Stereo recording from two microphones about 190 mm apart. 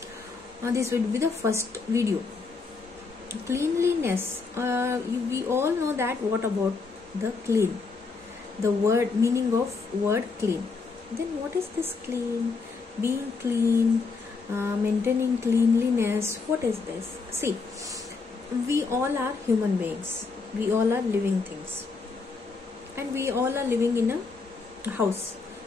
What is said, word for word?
Uh, this will be the first video. Cleanliness. Uh, we all know that. What about the clean? The word meaning of word clean. Then what is this clean? Being clean, uh, maintaining cleanliness. What is this? See, we all are human beings. We all are living things, and we all are living in a house.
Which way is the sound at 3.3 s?
15° right (ahead or behind).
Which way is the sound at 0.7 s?
15° right (ahead or behind).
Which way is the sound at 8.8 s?
15° right (ahead or behind).